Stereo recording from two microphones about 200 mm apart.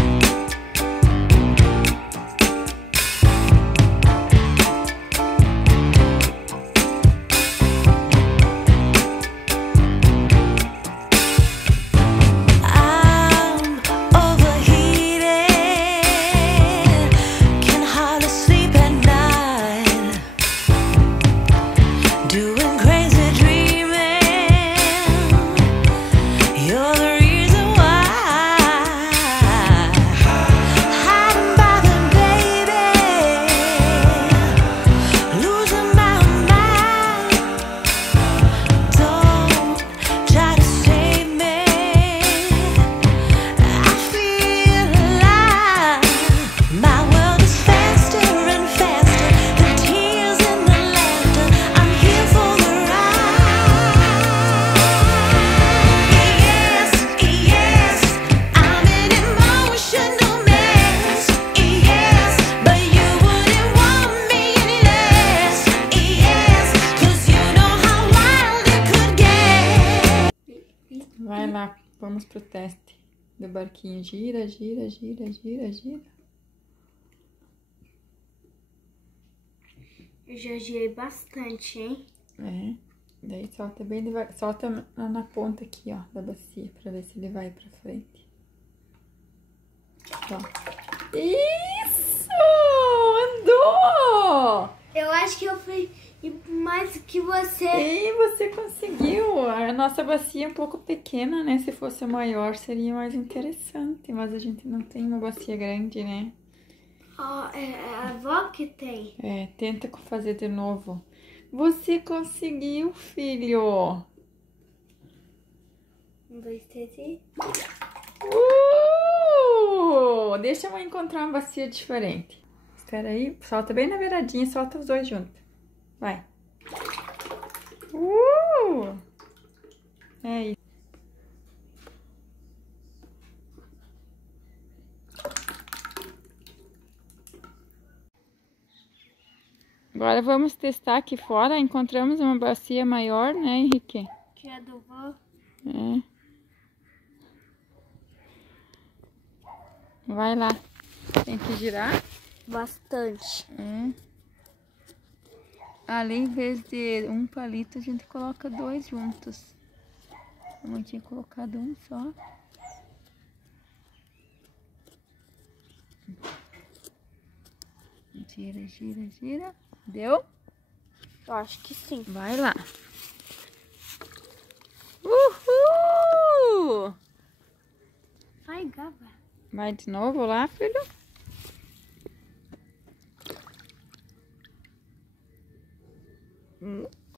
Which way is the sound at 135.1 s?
10° left (ahead or behind).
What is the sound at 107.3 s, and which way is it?
Speech, centre (ahead or behind).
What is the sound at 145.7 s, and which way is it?
Speech, 30° left (ahead or behind).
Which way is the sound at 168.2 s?
5° left (ahead or behind).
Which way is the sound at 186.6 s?
5° left (ahead or behind).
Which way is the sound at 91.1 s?
5° right (ahead or behind).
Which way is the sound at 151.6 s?
5° left (ahead or behind).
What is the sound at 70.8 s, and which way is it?
A woman's voice, centre (ahead or behind).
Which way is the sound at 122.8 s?
10° left (ahead or behind).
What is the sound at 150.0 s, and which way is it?
Speech, 25° left (ahead or behind).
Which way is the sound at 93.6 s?
5° right (ahead or behind).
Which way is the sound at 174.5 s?
5° left (ahead or behind).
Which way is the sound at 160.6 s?
Centre (ahead or behind).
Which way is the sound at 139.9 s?
25° left (ahead or behind).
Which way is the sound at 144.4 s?
10° left (ahead or behind).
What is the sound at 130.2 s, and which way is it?
Speech, 5° left (ahead or behind).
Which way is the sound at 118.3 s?
Centre (ahead or behind).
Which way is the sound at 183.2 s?
20° left (ahead or behind).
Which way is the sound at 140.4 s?
25° left (ahead or behind).